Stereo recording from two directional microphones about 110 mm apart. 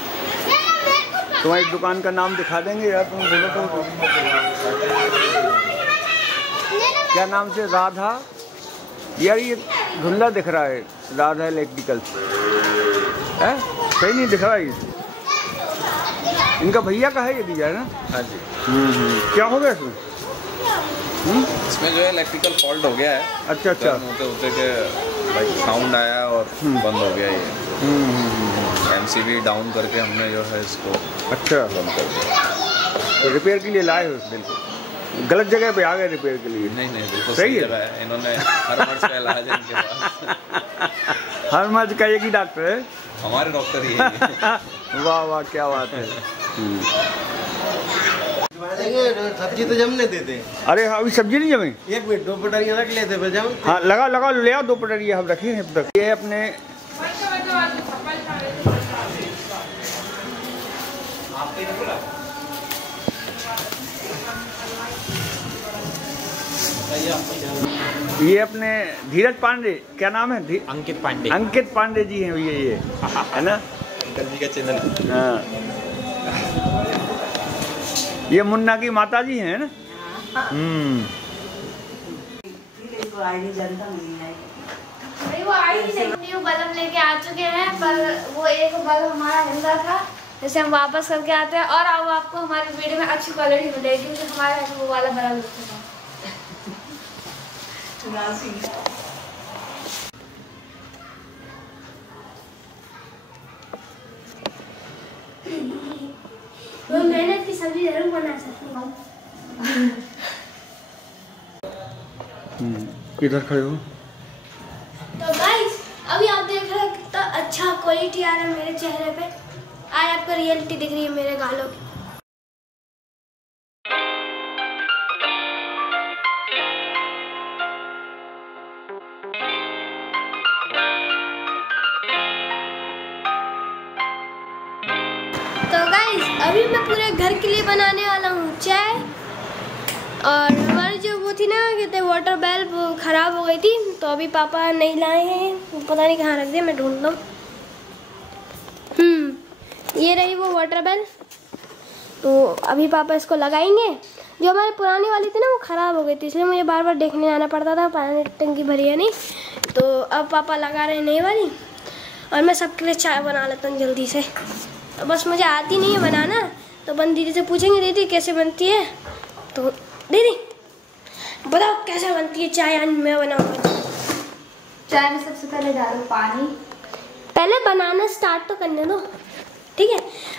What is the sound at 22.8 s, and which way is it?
Speech, 25° left (ahead or behind).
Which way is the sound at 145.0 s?
15° right (ahead or behind).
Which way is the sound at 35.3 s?
Centre (ahead or behind).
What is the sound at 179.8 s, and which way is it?
A woman's voice, 10° left (ahead or behind).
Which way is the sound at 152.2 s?
20° right (ahead or behind).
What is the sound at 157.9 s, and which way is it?
A child's voice, 30° right (ahead or behind).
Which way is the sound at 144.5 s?
15° left (ahead or behind).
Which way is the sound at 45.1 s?
5° left (ahead or behind).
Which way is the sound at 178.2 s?
40° right (ahead or behind).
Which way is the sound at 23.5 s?
10° left (ahead or behind).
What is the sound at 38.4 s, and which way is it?
Snicker, 5° right (ahead or behind).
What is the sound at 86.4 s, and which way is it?
Speech, centre (ahead or behind).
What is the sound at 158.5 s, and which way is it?
Speech, 45° right (ahead or behind).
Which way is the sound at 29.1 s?
35° left (ahead or behind).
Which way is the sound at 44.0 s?
Centre (ahead or behind).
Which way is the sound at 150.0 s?
40° right (ahead or behind).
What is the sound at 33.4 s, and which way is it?
Snicker, 5° left (ahead or behind).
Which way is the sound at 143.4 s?
5° right (ahead or behind).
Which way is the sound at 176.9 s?
20° right (ahead or behind).